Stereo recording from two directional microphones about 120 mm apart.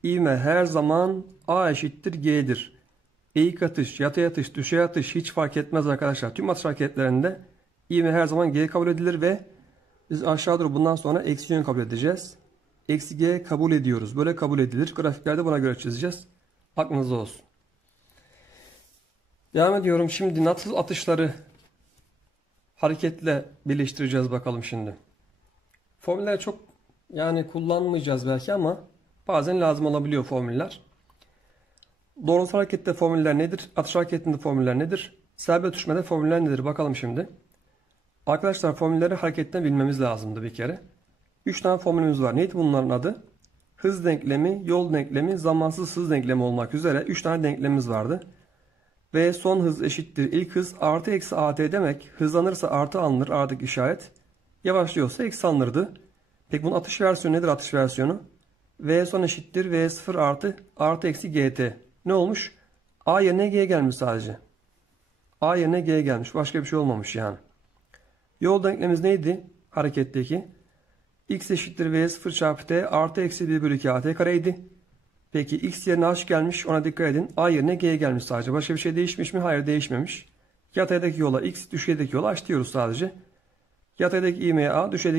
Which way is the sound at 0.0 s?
20° right (ahead or behind).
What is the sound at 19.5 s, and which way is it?
Speech, 30° left (ahead or behind).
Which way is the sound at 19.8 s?
15° left (ahead or behind).